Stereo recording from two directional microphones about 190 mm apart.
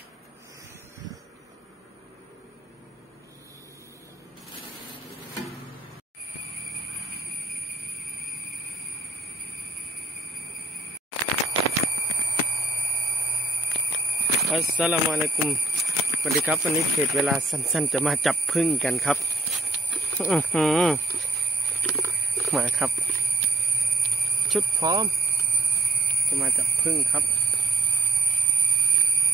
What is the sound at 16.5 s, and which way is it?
Speech, 5° right (ahead or behind).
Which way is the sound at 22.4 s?
Centre (ahead or behind).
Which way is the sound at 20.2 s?
Centre (ahead or behind).